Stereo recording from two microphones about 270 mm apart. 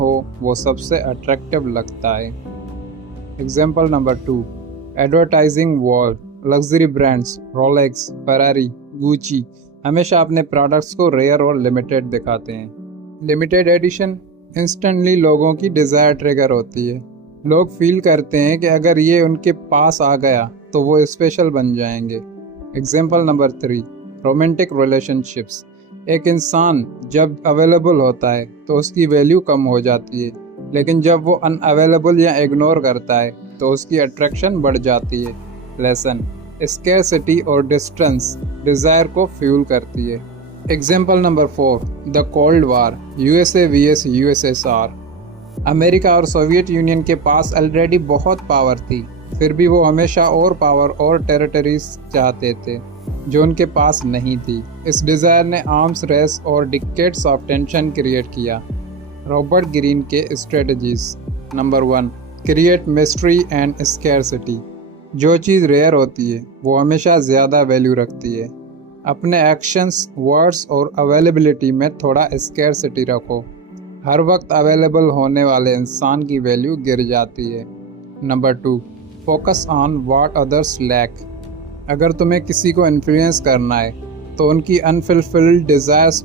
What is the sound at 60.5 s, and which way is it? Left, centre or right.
Speech, right.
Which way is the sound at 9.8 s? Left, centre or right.
Right.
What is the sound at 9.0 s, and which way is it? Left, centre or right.
Speech, right.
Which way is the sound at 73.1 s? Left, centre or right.
Right.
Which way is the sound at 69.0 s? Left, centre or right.
Right.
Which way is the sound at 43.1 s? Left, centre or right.
Right.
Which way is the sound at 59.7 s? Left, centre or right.
Right.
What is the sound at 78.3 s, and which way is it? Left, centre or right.
A man's voice, right.